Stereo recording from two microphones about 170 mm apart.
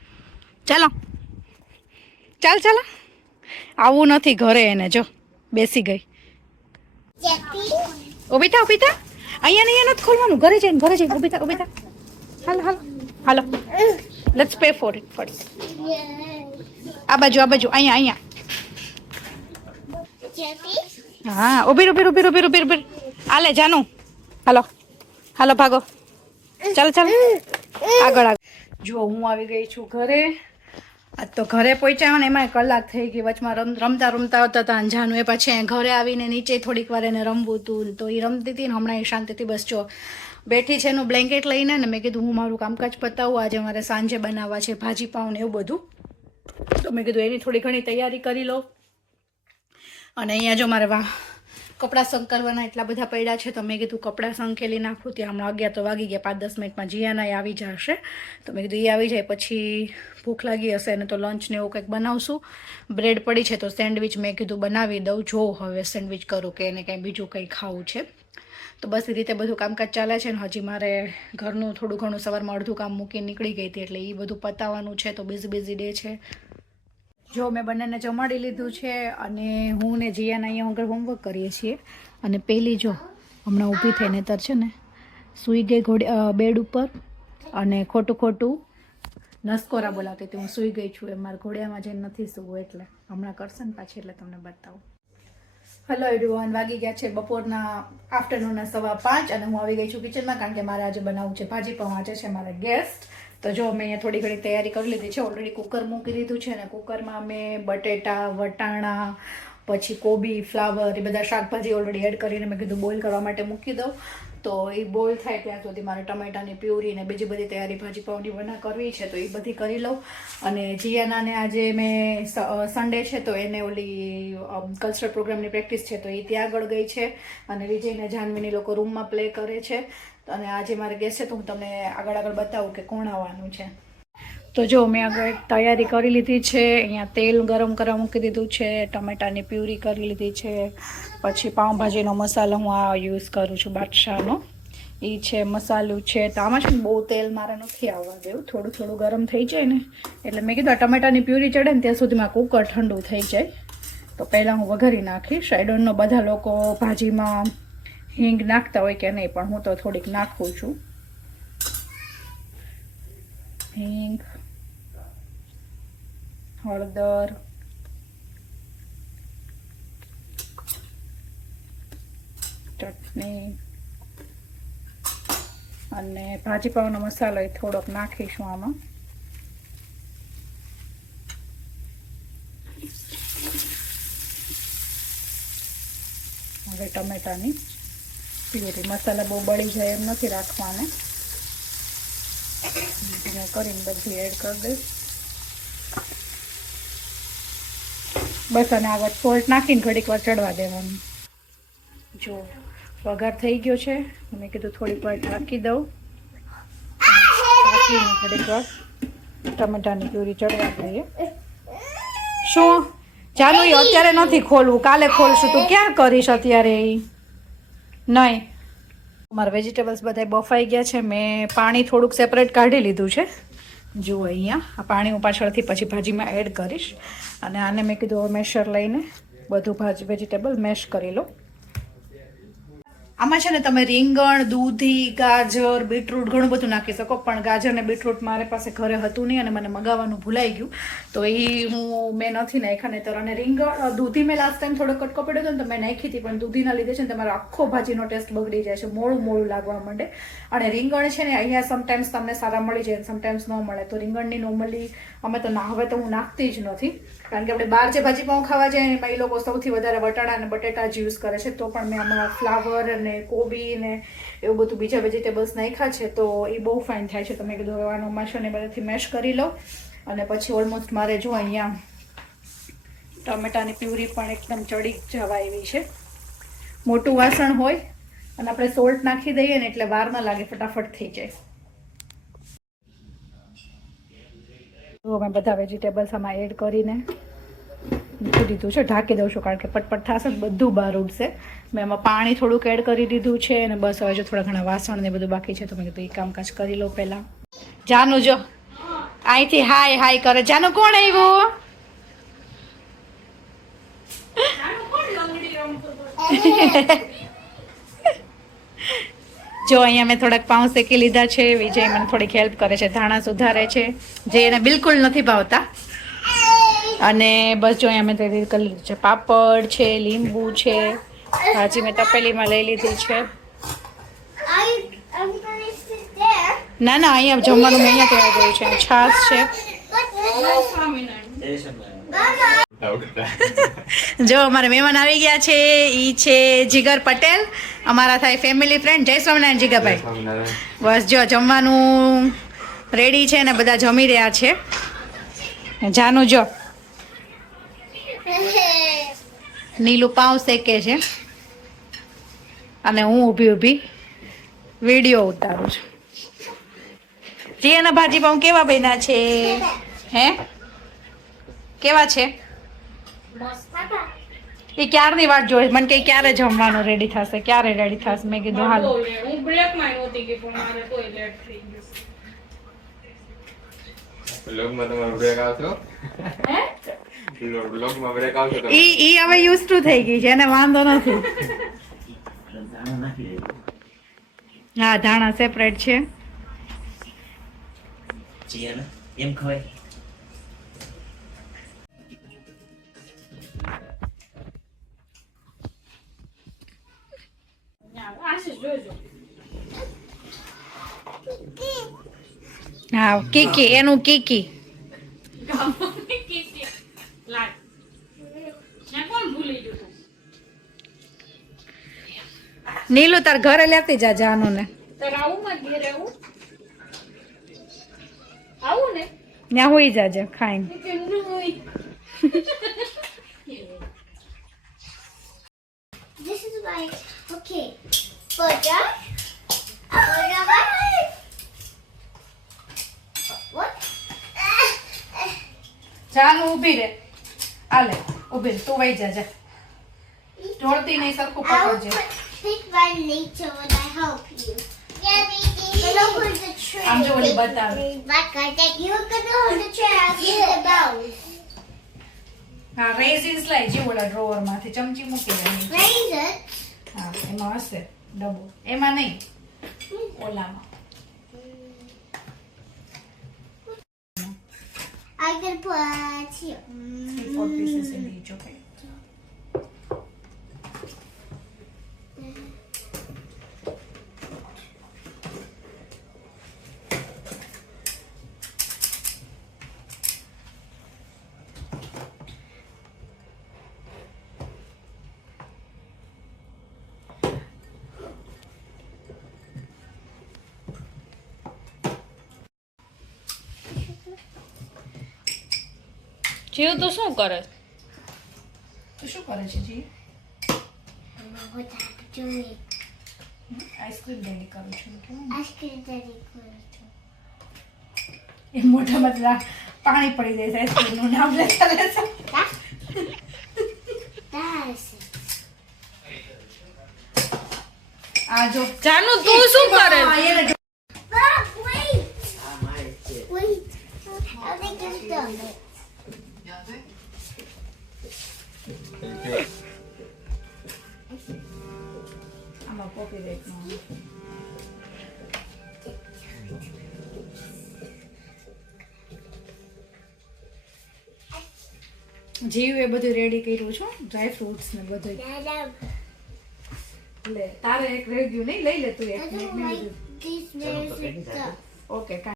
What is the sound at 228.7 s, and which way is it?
Speech, 10° right (ahead or behind).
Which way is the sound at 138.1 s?
Centre (ahead or behind).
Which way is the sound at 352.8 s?
5° left (ahead or behind).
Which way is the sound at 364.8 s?
5° left (ahead or behind).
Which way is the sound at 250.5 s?
15° right (ahead or behind).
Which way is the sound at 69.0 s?
15° right (ahead or behind).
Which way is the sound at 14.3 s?
5° left (ahead or behind).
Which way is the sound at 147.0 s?
30° right (ahead or behind).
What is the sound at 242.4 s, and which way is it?
Speech, 15° right (ahead or behind).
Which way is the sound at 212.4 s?
5° right (ahead or behind).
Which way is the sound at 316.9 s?
10° left (ahead or behind).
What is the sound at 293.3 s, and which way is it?
Speech, 30° left (ahead or behind).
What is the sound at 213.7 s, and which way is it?
Speech, 5° left (ahead or behind).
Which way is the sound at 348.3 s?
90° left.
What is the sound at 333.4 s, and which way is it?
A woman's voice, 5° left (ahead or behind).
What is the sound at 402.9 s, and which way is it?
A woman's voice, 5° left (ahead or behind).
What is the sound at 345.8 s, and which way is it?
A woman's voice, 5° left (ahead or behind).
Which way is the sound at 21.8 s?
10° left (ahead or behind).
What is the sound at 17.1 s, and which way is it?
Speech, 5° left (ahead or behind).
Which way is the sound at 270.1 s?
15° right (ahead or behind).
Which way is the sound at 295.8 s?
Centre (ahead or behind).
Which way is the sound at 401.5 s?
5° left (ahead or behind).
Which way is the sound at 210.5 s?
20° left (ahead or behind).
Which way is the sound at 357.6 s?
10° left (ahead or behind).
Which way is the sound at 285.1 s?
15° left (ahead or behind).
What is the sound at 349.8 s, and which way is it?
A woman's voice, 5° right (ahead or behind).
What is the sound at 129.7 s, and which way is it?
Speech, 5° right (ahead or behind).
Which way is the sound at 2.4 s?
Centre (ahead or behind).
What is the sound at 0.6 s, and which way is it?
Speech, 5° left (ahead or behind).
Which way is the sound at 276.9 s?
15° right (ahead or behind).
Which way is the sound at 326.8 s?
Centre (ahead or behind).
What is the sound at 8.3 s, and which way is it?
Speech, 5° left (ahead or behind).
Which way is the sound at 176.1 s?
25° right (ahead or behind).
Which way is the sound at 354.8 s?
Centre (ahead or behind).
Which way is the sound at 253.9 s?
15° right (ahead or behind).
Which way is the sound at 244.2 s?
15° right (ahead or behind).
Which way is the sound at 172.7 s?
20° right (ahead or behind).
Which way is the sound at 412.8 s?
Centre (ahead or behind).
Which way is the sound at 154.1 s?
20° right (ahead or behind).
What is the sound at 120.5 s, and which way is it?
Speech, 10° right (ahead or behind).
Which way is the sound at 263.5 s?
15° right (ahead or behind).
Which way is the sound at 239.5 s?
Centre (ahead or behind).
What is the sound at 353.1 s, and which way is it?
A woman's voice, 25° left (ahead or behind).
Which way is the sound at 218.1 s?
Centre (ahead or behind).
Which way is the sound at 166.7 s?
15° right (ahead or behind).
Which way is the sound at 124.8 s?
10° right (ahead or behind).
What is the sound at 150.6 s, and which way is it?
Speech, 10° right (ahead or behind).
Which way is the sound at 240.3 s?
10° right (ahead or behind).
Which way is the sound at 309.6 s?
10° left (ahead or behind).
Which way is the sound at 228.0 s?
5° left (ahead or behind).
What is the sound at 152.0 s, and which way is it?
Speech, 30° right (ahead or behind).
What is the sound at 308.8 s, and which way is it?
Gasp, centre (ahead or behind).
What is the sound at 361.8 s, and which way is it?
A woman's voice, 5° right (ahead or behind).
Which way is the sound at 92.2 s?
10° left (ahead or behind).